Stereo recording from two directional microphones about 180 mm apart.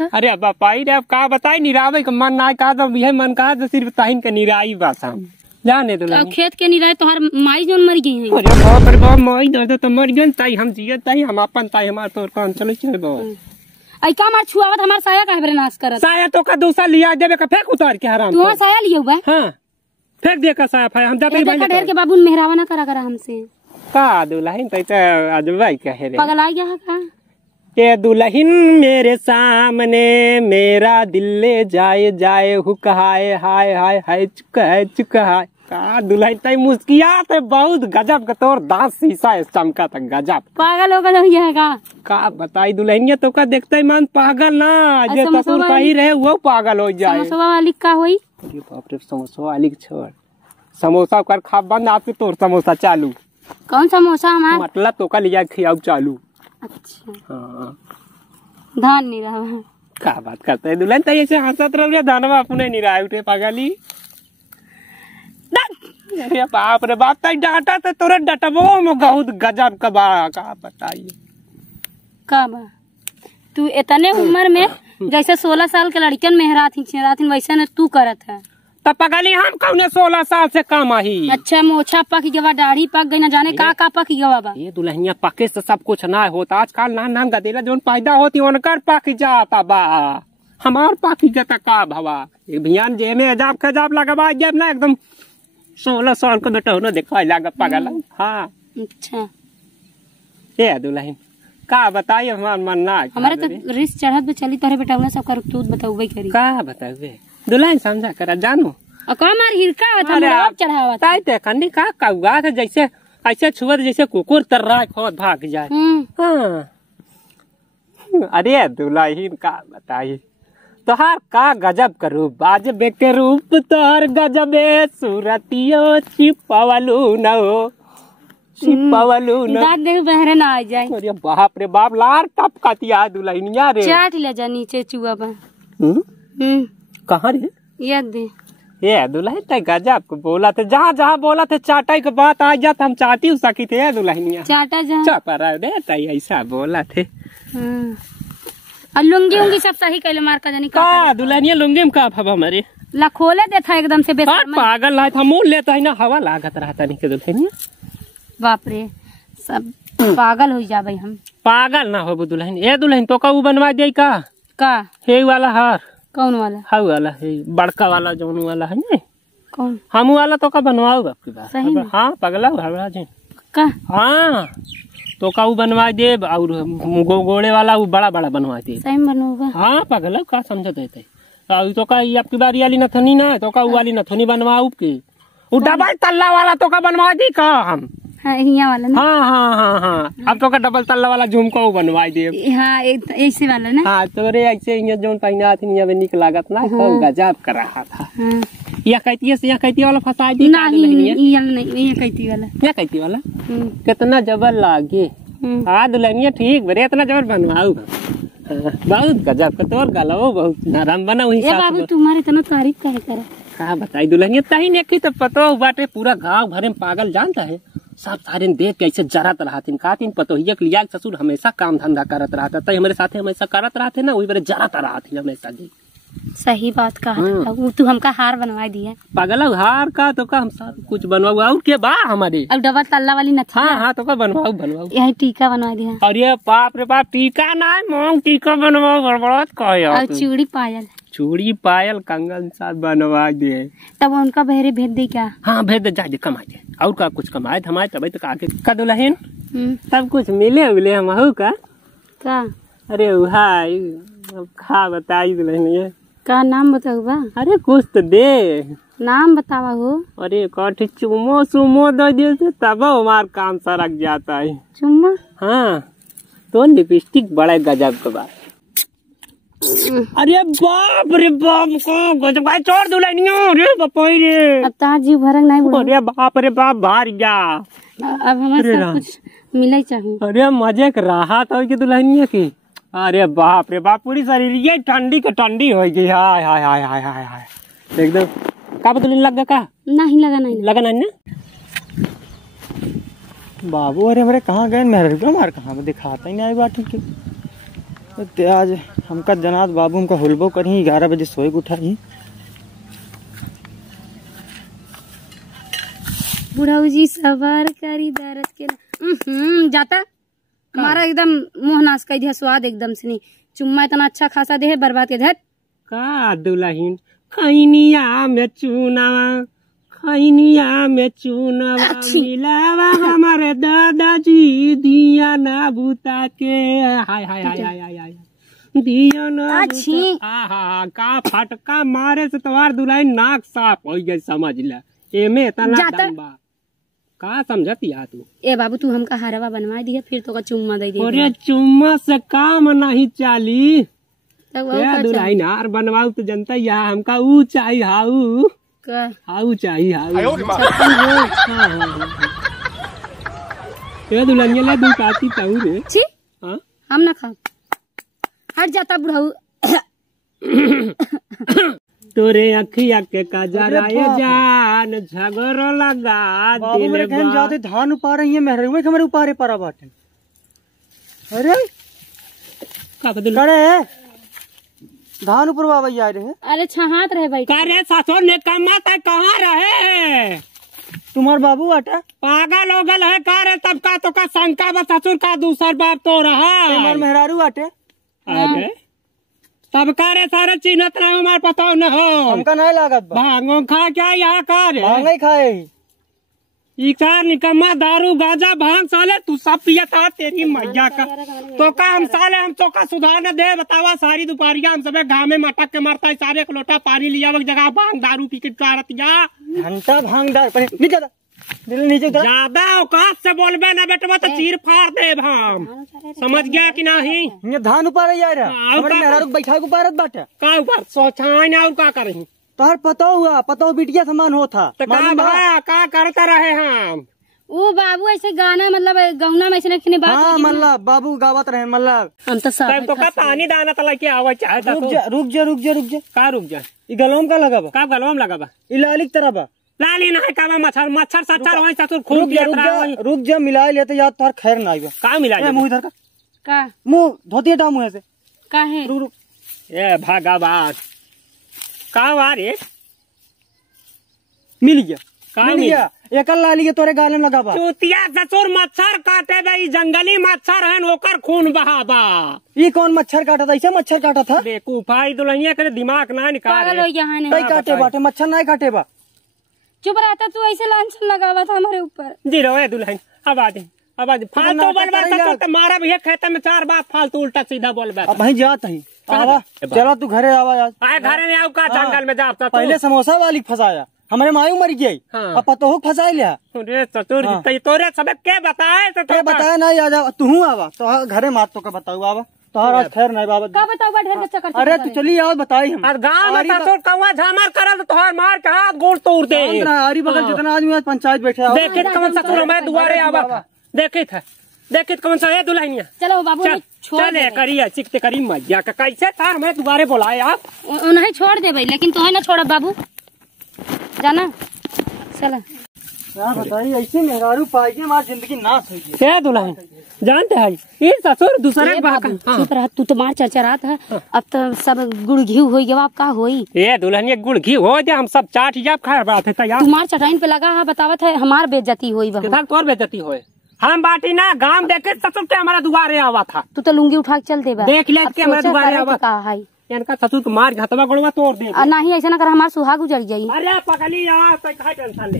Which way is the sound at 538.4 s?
20° left (ahead or behind).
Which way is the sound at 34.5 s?
45° right (ahead or behind).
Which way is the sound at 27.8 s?
40° right (ahead or behind).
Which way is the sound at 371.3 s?
50° left (ahead or behind).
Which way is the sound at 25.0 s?
45° right (ahead or behind).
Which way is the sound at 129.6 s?
40° right (ahead or behind).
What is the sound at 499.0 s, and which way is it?
Speech, 25° left (ahead or behind).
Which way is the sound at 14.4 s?
35° right (ahead or behind).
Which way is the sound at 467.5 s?
55° left (ahead or behind).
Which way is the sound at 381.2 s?
50° left (ahead or behind).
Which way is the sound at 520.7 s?
25° right (ahead or behind).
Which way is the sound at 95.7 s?
20° right (ahead or behind).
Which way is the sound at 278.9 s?
50° right (ahead or behind).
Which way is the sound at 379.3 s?
35° left (ahead or behind).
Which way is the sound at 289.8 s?
30° right (ahead or behind).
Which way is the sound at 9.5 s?
40° left (ahead or behind).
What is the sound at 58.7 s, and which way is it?
Speech, 25° right (ahead or behind).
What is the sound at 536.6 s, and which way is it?
Speech, 20° left (ahead or behind).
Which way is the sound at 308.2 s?
15° left (ahead or behind).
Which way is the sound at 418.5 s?
40° left (ahead or behind).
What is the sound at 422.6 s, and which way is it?
Speech, 65° left (ahead or behind).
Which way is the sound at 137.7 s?
40° right (ahead or behind).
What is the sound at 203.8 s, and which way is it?
Speech, 55° right (ahead or behind).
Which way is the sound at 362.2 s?
25° left (ahead or behind).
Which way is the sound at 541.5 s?
20° left (ahead or behind).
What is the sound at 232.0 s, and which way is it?
Speech, 20° right (ahead or behind).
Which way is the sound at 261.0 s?
10° right (ahead or behind).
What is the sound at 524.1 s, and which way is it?
Speech, centre (ahead or behind).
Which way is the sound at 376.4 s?
25° left (ahead or behind).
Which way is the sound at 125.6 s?
30° right (ahead or behind).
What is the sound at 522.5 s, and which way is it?
Speech, 35° right (ahead or behind).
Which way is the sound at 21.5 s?
15° right (ahead or behind).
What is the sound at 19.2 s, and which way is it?
Speech, 45° right (ahead or behind).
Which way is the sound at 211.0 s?
35° right (ahead or behind).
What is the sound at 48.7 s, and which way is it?
Speech, 25° right (ahead or behind).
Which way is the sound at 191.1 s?
35° right (ahead or behind).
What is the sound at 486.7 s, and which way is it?
Speech, 30° left (ahead or behind).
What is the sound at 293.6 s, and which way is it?
Speech, 40° left (ahead or behind).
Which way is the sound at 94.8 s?
25° right (ahead or behind).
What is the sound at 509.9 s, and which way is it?
Speech, 50° right (ahead or behind).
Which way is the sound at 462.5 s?
50° left (ahead or behind).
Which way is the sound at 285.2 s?
30° right (ahead or behind).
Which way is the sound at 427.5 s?
45° left (ahead or behind).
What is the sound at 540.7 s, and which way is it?
Speech, 30° right (ahead or behind).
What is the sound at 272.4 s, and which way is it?
Speech, 10° left (ahead or behind).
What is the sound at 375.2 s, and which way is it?
Speech, 90° left.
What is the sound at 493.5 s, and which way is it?
Speech, 35° left (ahead or behind).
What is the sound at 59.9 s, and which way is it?
Speech, 45° right (ahead or behind).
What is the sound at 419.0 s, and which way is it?
Speech, 65° left (ahead or behind).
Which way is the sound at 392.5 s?
60° left (ahead or behind).